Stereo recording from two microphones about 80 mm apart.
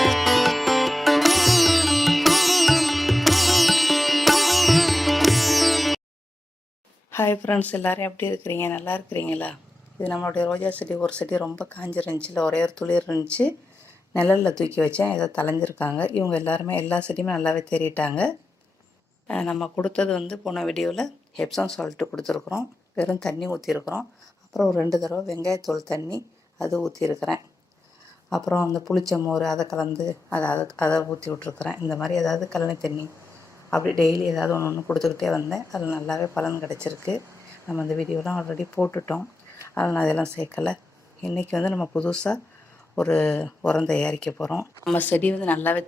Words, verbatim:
Hi friends, எல்லோரும் எப்படி இருக்கிறீங்க? நல்லா இருக்கிறீங்களா? இது நம்மளுடைய ரோஜா செடி. ஒரு செடி ரொம்ப காஞ்சிருந்துச்சில், ஒரே ஒரு துளிர் இருந்துச்சு, நிழலில் தூக்கி வச்சேன், ஏதோ தலைஞ்சிருக்காங்க. இவங்க எல்லாருமே எல்லா செடியுமே நல்லாவே தேறிட்டாங்க. நம்ம கொடுத்தது வந்து போன வீடியோவில் ஹெப்சாம் சால்ட்டு கொடுத்துருக்குறோம், வெறும் தண்ணி ஊற்றிருக்கிறோம். அப்புறம் ஒரு ரெண்டு தடவை வெங்காயத்தூள் தண்ணி அது ஊற்றிருக்கிறேன். அப்புறம் அந்த புளிச்ச மோர் அதை கலந்து அதை அதை அதை ஊற்றி விட்ருக்குறேன். இந்த மாதிரி ஏதாவது கழனி தண்ணி அப்படி டெய்லி ஏதாவது ஒன்று ஒன்று கொடுத்துக்கிட்டே வந்தேன். அதில் நல்லாவே பலன் கிடச்சிருக்கு. நம்ம இந்த வீடியோலாம் ஆல்ரெடி போட்டுட்டோம், அதில் நான் அதெல்லாம் சேர்க்கலை. இன்றைக்கி வந்து நம்ம புதுசாக ஒரு உரம் தயாரிக்க போகிறோம். நம்ம செடி வந்து நல்லாவே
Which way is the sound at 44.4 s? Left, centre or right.
Left.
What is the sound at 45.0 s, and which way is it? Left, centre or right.
A woman's voice, left.